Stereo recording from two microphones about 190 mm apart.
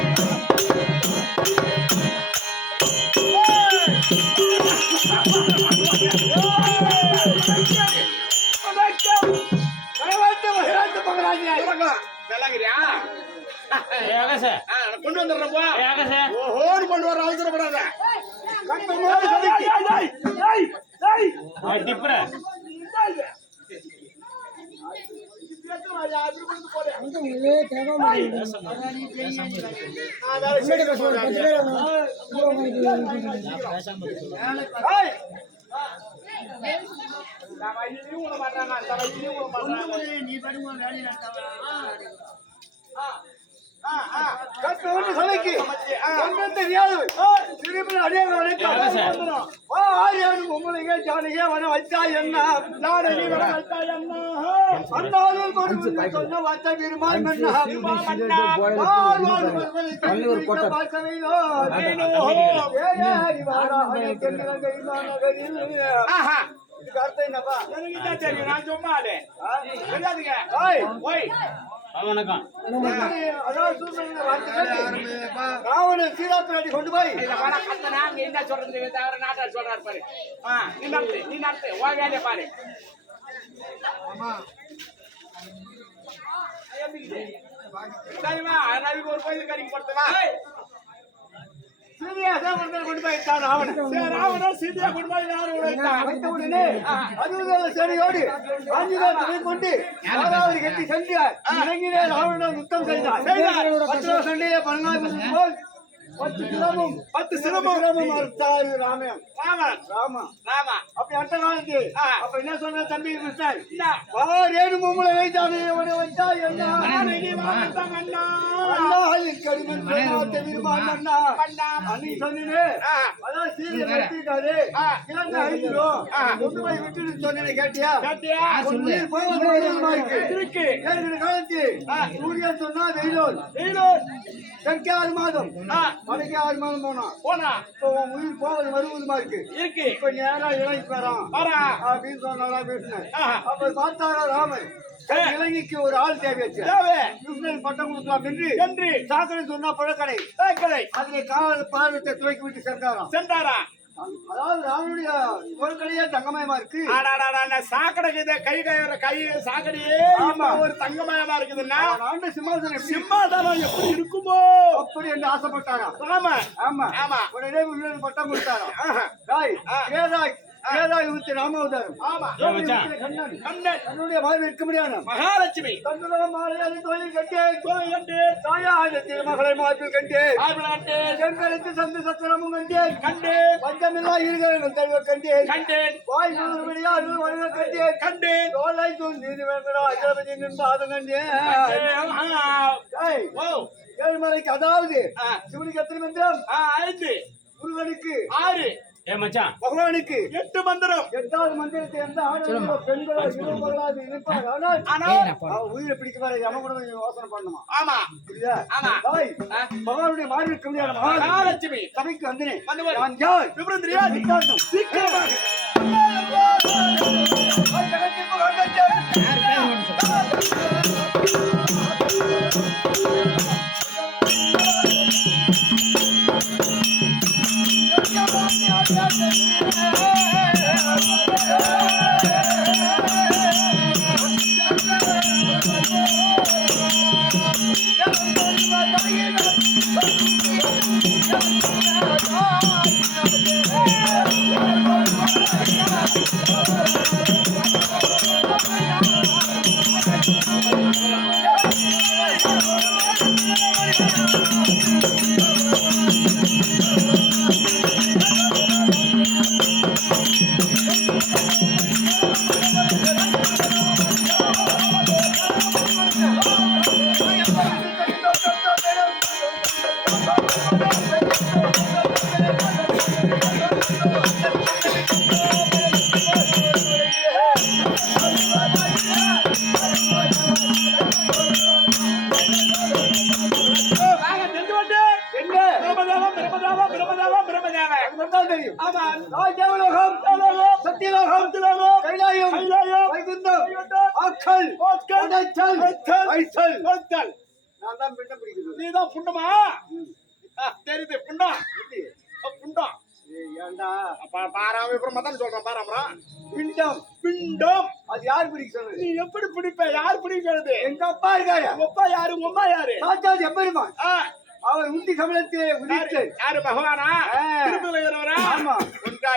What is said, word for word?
கொண்டு வந்துடுறப்பா ஓஹோன்னு கொண்டு வர அவசரப்படாத நீ படுமா வேலை தெரியாது ஜானிகே வர வச்சா என்ன சொன்ன வார்த்தை பெருமாள் இதுக்கு அர்த்தம் என்னப்பா எனக்கு தெரியும் நான் சும்மா தெரியாதுங்க வணக்கம் சீதாத்திராட்டி கொண்டு போய் என்ன சொல்றது நாட்டா சொல்றாரு பாரு நீ நடத்து நீ நடத்து ஓ வேலையை பாரு சரிமா ரவிக்கு ஒரு கோயில் கறிக்கு கொடுத்தவா சீதையா கொண்டு போய் ராவணன் சீதையா கொண்டு போய் வைத்த உடனே அறுபது செடியோடு ஆஞ்சநேயரை கொண்டு யாராவது கட்டி சென்று இறங்கினே ராவணன் யுத்தம் செய்தார் சண்டையை பதினாறு போல் பத்து சிரமம் பத்து சிரமம் அறுத்தாரு ராமன் ராமன் ராமா ராமா அப்படி அட்ட காலத்து அப்ப என்ன சொன்ன தம்பி கிருஷ்ணன் ரேணு பொம்மளை வைத்தானே வச்சா என்ன அன்னைக்கு சொன்னே அதான் சீதை கட்டிட்டாரு இழந்த அழிஞ்சிடும் கொண்டு போய் விட்டுட்டு சொன்னேன்னு கேட்டியா கேட்டியா இருக்கு காலத்து சூரியன் சொன்னா வெயிலோர் வெயிலோர் தெற்கே ஆறு மாதம் மலைக்கு ஆறு மாதம் போனா போனா இப்போ உயிர் போவது வருவதுமா இருக்கு இருக்கு இப்ப நேரா இறங்கி வரான் வரா அப்படின்னு சொன்னா பேசினேன் அப்ப பார்த்தாரா ராமன் இலங்கைக்கு ஒரு ஆள் தேவையாச்சு கிருஷ்ணன் பட்டம் கொடுக்கலாம் என்று என்று சாக்கடை சொன்னா பழக்கடை கடை அதிலே கால பார்வத்தை துவைக்கி விட்டு சென்றாராம் சென்றாரா அதாவது ராமனுடைய பொருட்களையே தங்கமயமா இருக்கு சாக்கடைக்கு கை கையோட கை சாக்கடையே ஒரு தங்கமயமா இருக்குதுன்னா சிம்மாசனம் சிம்மாசனம் எப்படி இருக்குமோ அப்படி என்று ஆசைப்பட்டாரா ஆமா ஆமா ஆமா உடனே பட்டம் கொடுத்தாரா? ராமாவதாரம் தன்னுடைய மகள் இருக்க முடியாது. மகாலட்சுமி மகளை மாற்று கண்டேன். சந்து சத்திரமும் கண்டேன் கண்டேன். பஞ்சமில்லா ஈர்கள் தருவ கண்டேன் கண்டேன். வாய் கண்டேன் கண்டேன். தோலை தூந்தி பாதம் கண்டேன். ஏழுமலைக்கு அதாவது சிவனுக்கு எத்தனை மந்திரம்? ஐந்து. முருகனுக்கு ஆறு. ஏ மச்சான் பகவானுக்கு எட்டு மந்திரம். எட்டாவது மந்திரத்தை எந்த ஆணவர்களோ பெண்களோ இருப்பவர்களாக இருப்பார். ஆனால் உயிரை பிடிக்க வர யமகுணம் யோசனை பண்ணணுமா? ஆமா புரியுதா? ஆமா. பகவானுடைய மார்பிற்கு மகாலட்சுமி சபைக்கு வந்தேன். நான் யார் விவரம் தெரியாது. சீக்கிரமாக நீதான் புண்டமா தெரியுது. புண்டா புண்டா ஏண்டா பாராம இப்ப சொல்றேன். பாராமரா பிண்டம் பிண்டம் அது யாரு பிடிக்க சொல்றது? நீ எப்படி பிடிப்ப? யாரு பிடிக்கிறது? எங்க அப்பா இருக்காரு. உங்க அப்பா யாரு? உங்க அம்மா யாரு? சாச்சாது எப்படிமா அவர் உண்டி சமலத்தை உதித்து யாரு? பகவானா? திருப்பதி வருவரா? ஆமா.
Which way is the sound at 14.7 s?
15° right (ahead or behind).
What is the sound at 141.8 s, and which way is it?
A man's voice, 15° right (ahead or behind).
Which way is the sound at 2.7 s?
10° left (ahead or behind).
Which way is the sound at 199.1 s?
25° left (ahead or behind).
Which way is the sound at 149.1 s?
Centre (ahead or behind).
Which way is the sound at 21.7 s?
30° left (ahead or behind).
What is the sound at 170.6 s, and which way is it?
A man's voice, 5° left (ahead or behind).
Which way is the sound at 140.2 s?
15° right (ahead or behind).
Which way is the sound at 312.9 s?
10° right (ahead or behind).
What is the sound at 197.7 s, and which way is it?
A man's voice, 10° left (ahead or behind).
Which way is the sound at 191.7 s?
15° right (ahead or behind).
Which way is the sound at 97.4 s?
20° left (ahead or behind).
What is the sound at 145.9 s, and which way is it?
A man's voice, 10° right (ahead or behind).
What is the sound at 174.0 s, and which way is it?
A man's voice, 25° left (ahead or behind).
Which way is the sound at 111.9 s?
10° right (ahead or behind).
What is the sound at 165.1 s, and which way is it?
A man's voice, 15° right (ahead or behind).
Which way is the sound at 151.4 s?
15° right (ahead or behind).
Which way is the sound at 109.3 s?
10° right (ahead or behind).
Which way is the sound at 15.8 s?
25° left (ahead or behind).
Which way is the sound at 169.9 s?
5° right (ahead or behind).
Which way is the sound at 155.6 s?
10° right (ahead or behind).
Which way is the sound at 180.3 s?
15° right (ahead or behind).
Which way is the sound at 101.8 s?
5° left (ahead or behind).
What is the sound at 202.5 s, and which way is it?
A man's voice, 25° left (ahead or behind).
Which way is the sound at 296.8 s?
10° left (ahead or behind).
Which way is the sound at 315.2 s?
15° right (ahead or behind).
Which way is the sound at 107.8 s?
25° left (ahead or behind).